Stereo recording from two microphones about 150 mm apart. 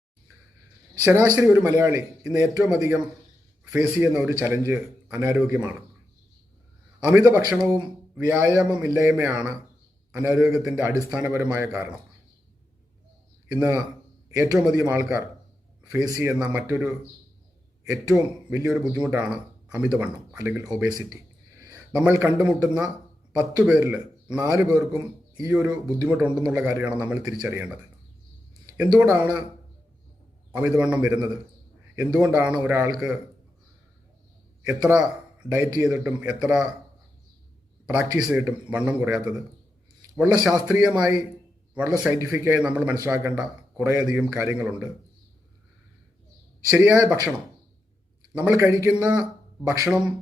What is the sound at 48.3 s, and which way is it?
A man's voice, 15° right (ahead or behind).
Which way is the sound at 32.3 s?
10° right (ahead or behind).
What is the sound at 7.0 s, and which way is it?
A man's voice, 20° right (ahead or behind).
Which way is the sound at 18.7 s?
5° right (ahead or behind).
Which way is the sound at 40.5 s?
25° right (ahead or behind).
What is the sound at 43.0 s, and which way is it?
A man's voice, 20° right (ahead or behind).